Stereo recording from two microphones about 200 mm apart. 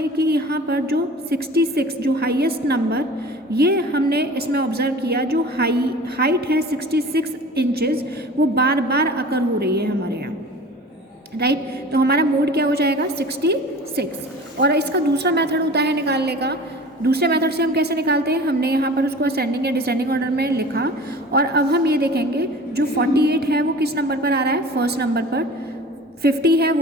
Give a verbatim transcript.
कि यहाँ पर जो छियासठ जो हाईएस्ट नंबर ये हमने इसमें ऑब्जर्व किया, जो हाई हाइट है छियासठ इंचेस वो बार बार अकर हो रही है हमारे यहाँ, राइट right? तो हमारा मोड क्या हो जाएगा छियासठ। और इसका दूसरा मेथड होता है निकालने का। दूसरे मेथड से हम कैसे निकालते हैं, हमने यहाँ पर उसको असेंडिंग या डिसेंडिंग ऑर्डर में लिखा और अब हम ये देखेंगे जो अड़तालीस है वो किस नंबर पर आ रहा है, फर्स्ट नंबर पर, पचास है वो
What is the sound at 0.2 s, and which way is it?
A woman's voice, 50° right (ahead or behind).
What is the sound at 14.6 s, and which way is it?
A woman's voice, 55° right (ahead or behind).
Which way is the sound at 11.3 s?
50° right (ahead or behind).